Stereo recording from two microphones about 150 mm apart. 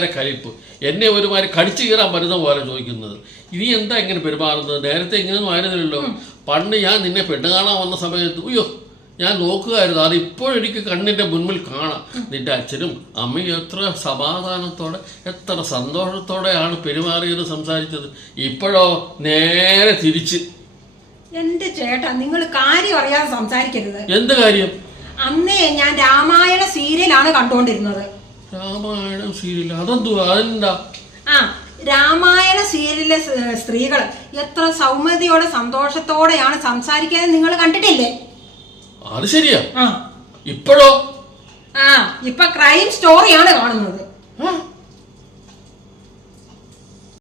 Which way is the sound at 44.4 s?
10° left (ahead or behind).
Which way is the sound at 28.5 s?
10° left (ahead or behind).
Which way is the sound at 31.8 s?
10° left (ahead or behind).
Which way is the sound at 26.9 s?
15° left (ahead or behind).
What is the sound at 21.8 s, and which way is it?
Speech, 15° left (ahead or behind).